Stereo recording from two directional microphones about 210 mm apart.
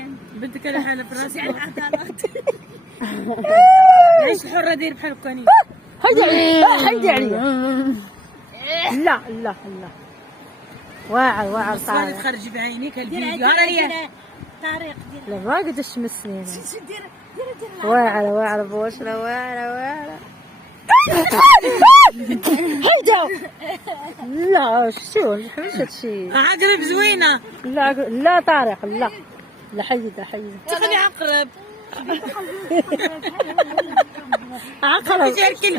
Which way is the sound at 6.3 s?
25° left (ahead or behind).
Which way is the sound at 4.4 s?
60° right (ahead or behind).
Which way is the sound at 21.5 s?
10° right (ahead or behind).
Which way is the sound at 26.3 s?
55° right (ahead or behind).